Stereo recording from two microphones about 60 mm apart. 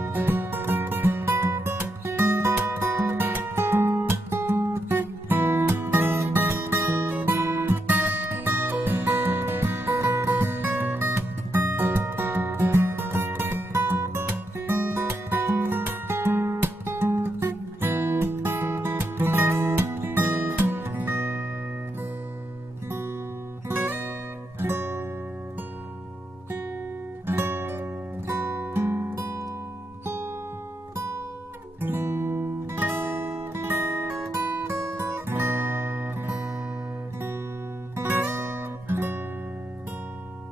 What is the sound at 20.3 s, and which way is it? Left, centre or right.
Music, right.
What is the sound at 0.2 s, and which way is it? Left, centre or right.
Music, right.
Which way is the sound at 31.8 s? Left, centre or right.
Right.